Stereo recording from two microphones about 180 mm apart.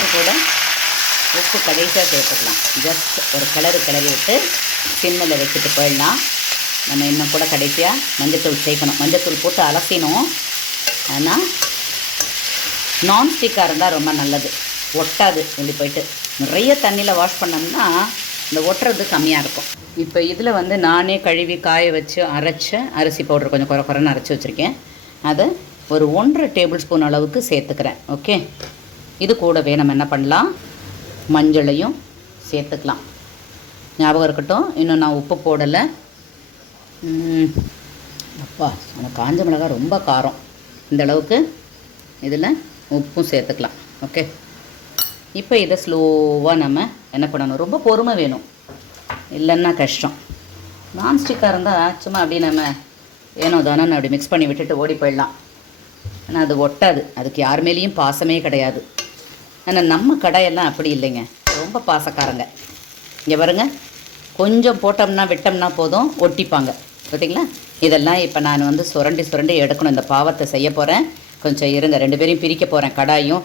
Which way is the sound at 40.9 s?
55° left (ahead or behind).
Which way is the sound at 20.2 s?
20° left (ahead or behind).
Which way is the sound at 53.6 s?
40° left (ahead or behind).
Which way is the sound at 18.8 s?
40° left (ahead or behind).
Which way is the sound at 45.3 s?
40° left (ahead or behind).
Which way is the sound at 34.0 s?
35° left (ahead or behind).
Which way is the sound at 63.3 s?
35° left (ahead or behind).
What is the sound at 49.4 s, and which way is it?
Speech, 40° left (ahead or behind).